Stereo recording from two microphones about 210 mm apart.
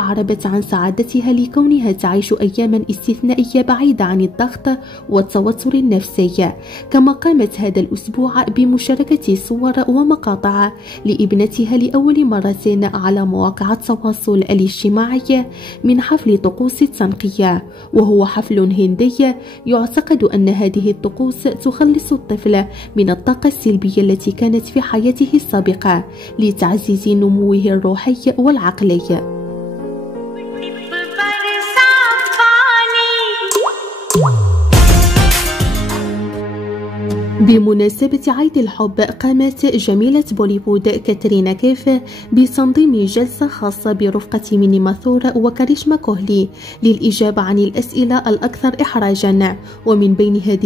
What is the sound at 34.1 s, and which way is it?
Music, centre (ahead or behind).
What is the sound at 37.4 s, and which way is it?
A woman's voice, 15° left (ahead or behind).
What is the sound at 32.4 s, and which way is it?
Drip, centre (ahead or behind).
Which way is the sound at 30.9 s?
Centre (ahead or behind).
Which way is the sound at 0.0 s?
25° left (ahead or behind).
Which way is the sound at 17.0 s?
25° left (ahead or behind).